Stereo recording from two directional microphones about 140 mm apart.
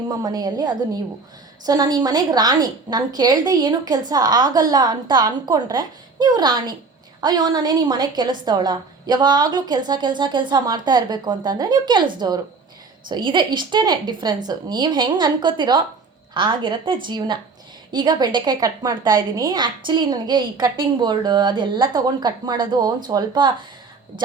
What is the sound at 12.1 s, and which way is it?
A woman's voice, 30° right (ahead or behind).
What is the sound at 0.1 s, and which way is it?
A woman's voice, 25° right (ahead or behind).